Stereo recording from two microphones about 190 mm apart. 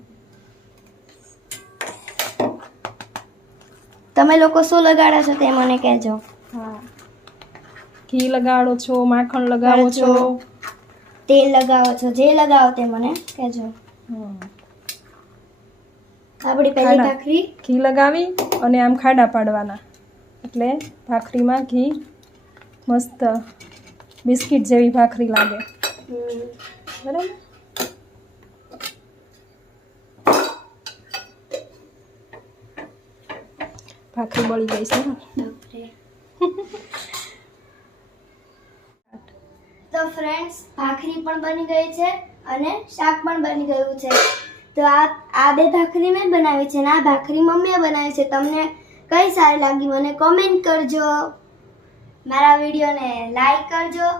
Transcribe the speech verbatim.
તમે લોકો શું લગાડો છો તે મને કહેજો. હા, ઘી લગાડો છો, માખણ લગાવો છો, તેલ લગાવો છો, જે લગાવો તે મને કહેજો. હમ આપણી પહેલી ભાખરી ઘી લગાવી અને આમ ખાડા પાડવાના એટલે ભાખરીમાં ઘી મસ્ત બિસ્કિટ જેવી ભાખરી લાગે. બરાબર. ભાખરી બળી ગઈ છે. તો ફ્રેન્ડ્સ, ભાખરી પણ બની ગઈ છે અને શાક પણ બની ગયું છે. તો આ આ બે ભાખરી મેં બનાવી છે અને આ ભાખરી મમ્મીએ બનાવી છે. તમને કઈ સારી લાગી મને કોમેન્ટ કરજો. મારા વિડીયોને લાઈક કરજો.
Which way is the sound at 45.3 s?
15° right (ahead or behind).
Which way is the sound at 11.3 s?
40° right (ahead or behind).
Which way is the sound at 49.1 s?
15° right (ahead or behind).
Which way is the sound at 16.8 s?
10° right (ahead or behind).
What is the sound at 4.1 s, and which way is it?
A woman's voice, 20° right (ahead or behind).